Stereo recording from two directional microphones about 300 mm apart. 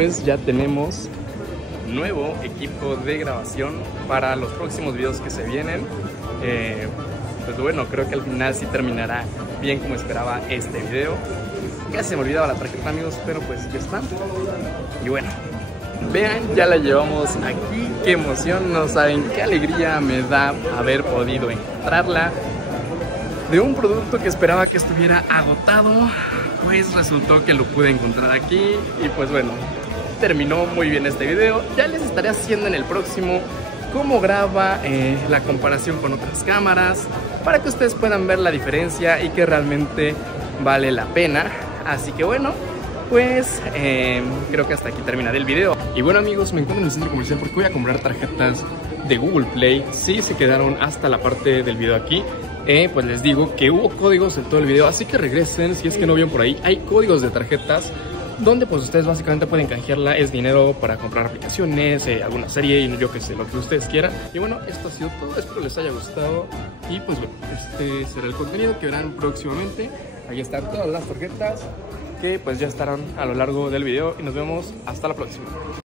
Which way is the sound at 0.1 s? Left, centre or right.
Centre.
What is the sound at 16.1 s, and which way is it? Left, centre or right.
Speech, centre.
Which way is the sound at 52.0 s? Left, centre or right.
Centre.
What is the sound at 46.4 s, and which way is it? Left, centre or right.
Speech, centre.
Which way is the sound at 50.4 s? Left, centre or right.
Left.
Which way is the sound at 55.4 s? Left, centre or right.
Centre.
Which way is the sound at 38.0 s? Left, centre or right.
Centre.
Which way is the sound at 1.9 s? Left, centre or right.
Centre.